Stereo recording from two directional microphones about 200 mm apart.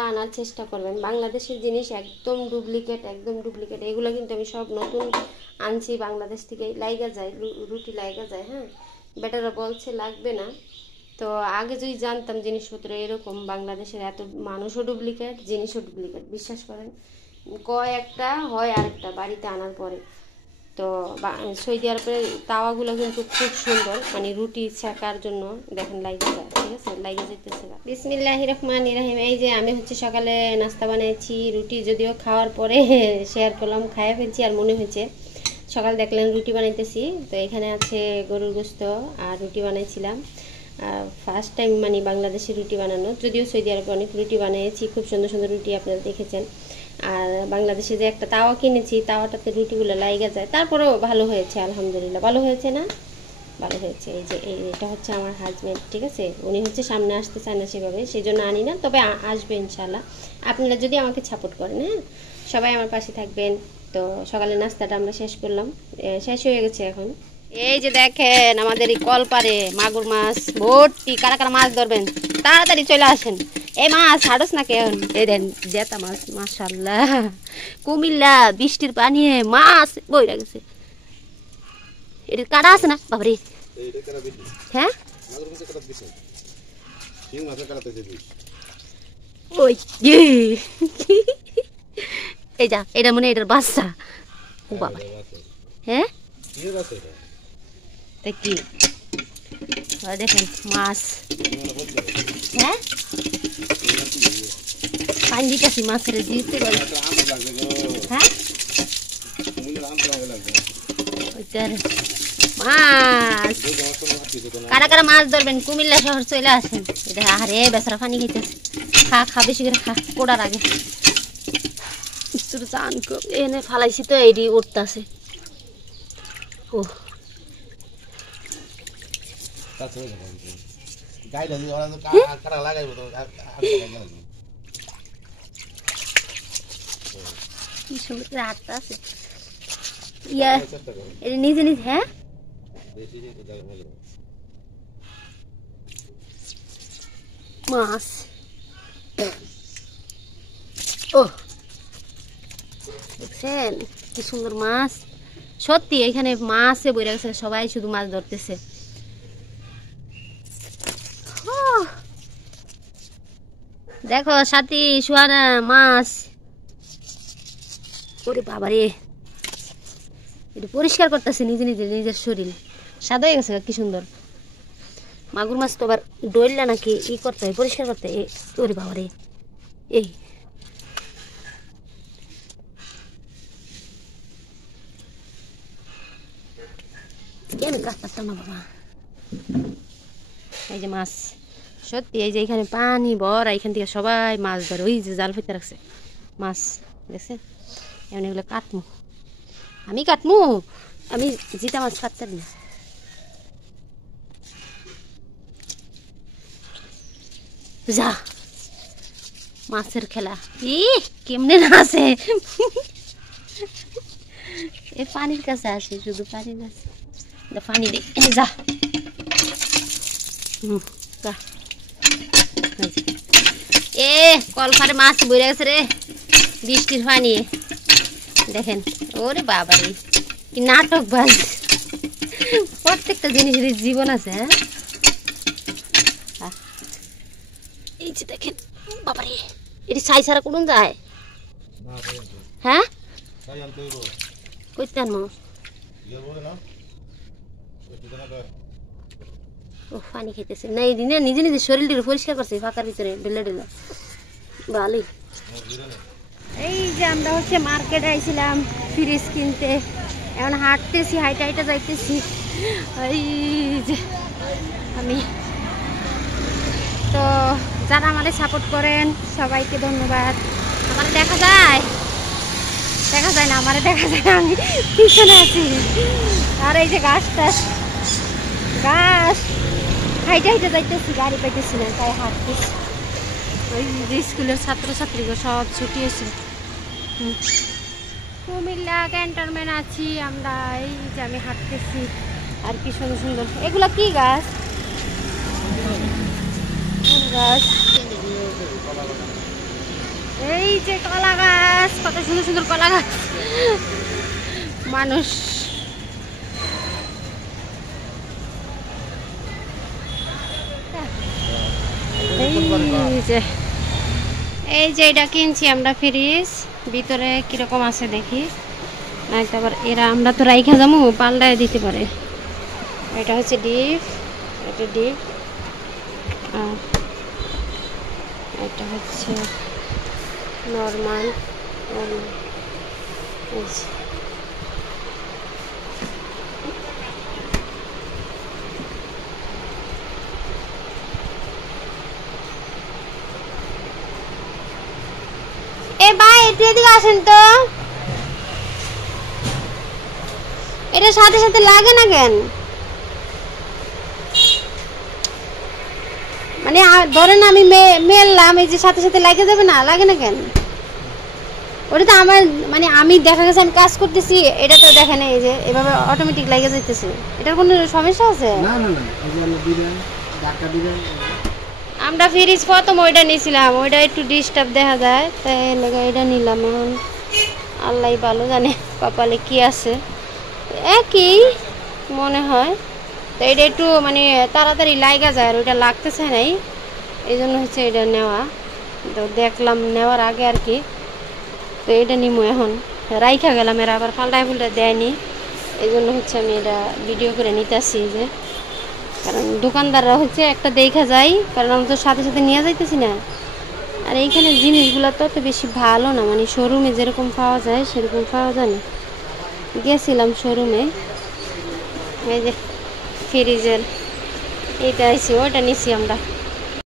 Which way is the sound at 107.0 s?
50° left (ahead or behind).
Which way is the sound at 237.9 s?
10° right (ahead or behind).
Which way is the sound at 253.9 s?
15° left (ahead or behind).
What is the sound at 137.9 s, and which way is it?
Speech, 5° left (ahead or behind).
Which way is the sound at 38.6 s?
30° right (ahead or behind).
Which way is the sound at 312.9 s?
5° left (ahead or behind).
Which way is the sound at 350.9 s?
20° left (ahead or behind).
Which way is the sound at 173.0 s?
10° right (ahead or behind).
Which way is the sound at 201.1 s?
10° left (ahead or behind).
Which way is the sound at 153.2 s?
15° left (ahead or behind).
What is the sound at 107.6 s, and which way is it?
Stir, 30° left (ahead or behind).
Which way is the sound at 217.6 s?
5° left (ahead or behind).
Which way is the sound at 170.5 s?
10° left (ahead or behind).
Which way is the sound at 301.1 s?
10° left (ahead or behind).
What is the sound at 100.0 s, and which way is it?
Stir, centre (ahead or behind).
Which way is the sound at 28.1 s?
30° right (ahead or behind).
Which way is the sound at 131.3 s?
35° left (ahead or behind).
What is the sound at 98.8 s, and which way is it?
Tick-tock, 50° left (ahead or behind).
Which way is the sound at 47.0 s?
45° right (ahead or behind).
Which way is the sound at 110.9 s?
35° left (ahead or behind).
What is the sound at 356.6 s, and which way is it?
A child's voice, 15° left (ahead or behind).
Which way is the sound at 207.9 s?
5° left (ahead or behind).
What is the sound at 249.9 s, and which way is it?
Speech, 5° left (ahead or behind).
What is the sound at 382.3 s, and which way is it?
A woman's voice, 10° left (ahead or behind).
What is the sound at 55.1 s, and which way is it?
A woman's voice, 35° right (ahead or behind).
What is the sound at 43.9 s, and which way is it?
A woman's voice, 30° right (ahead or behind).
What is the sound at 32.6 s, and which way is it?
A woman's voice, 60° right (ahead or behind).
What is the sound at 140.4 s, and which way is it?
A woman's voice, 10° left (ahead or behind).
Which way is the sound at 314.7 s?
Centre (ahead or behind).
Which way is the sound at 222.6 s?
40° left (ahead or behind).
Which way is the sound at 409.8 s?
15° left (ahead or behind).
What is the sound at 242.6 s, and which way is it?
Speech, 5° right (ahead or behind).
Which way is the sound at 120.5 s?
40° left (ahead or behind).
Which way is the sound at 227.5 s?
50° left (ahead or behind).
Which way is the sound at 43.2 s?
60° right (ahead or behind).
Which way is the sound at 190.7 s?
5° left (ahead or behind).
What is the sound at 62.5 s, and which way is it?
A woman's voice, 35° right (ahead or behind).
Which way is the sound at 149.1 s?
15° left (ahead or behind).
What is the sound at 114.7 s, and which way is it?
A woman's voice, 5° left (ahead or behind).